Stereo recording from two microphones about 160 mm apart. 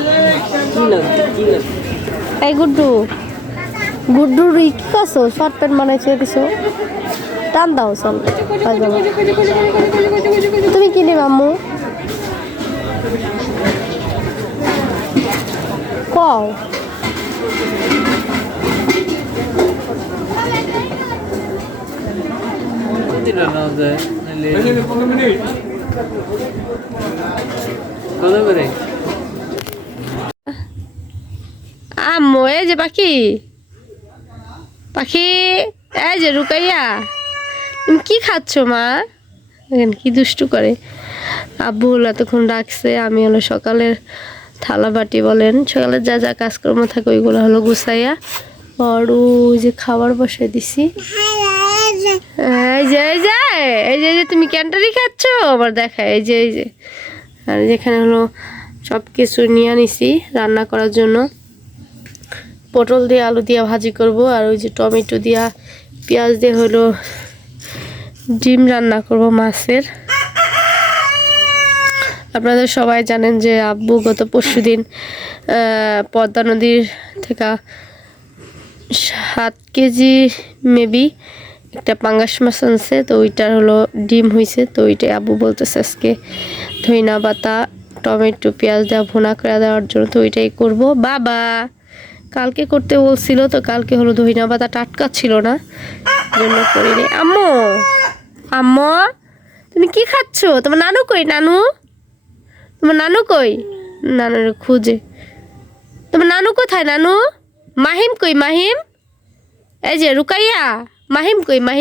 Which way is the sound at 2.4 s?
10° left (ahead or behind).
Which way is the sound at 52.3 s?
20° right (ahead or behind).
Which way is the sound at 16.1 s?
10° left (ahead or behind).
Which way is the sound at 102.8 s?
Centre (ahead or behind).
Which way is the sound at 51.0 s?
30° right (ahead or behind).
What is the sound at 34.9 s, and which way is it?
Speech, 5° left (ahead or behind).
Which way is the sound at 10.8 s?
20° left (ahead or behind).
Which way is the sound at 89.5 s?
Centre (ahead or behind).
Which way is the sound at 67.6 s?
5° right (ahead or behind).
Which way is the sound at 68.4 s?
5° right (ahead or behind).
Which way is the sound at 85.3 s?
20° left (ahead or behind).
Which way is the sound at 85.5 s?
5° right (ahead or behind).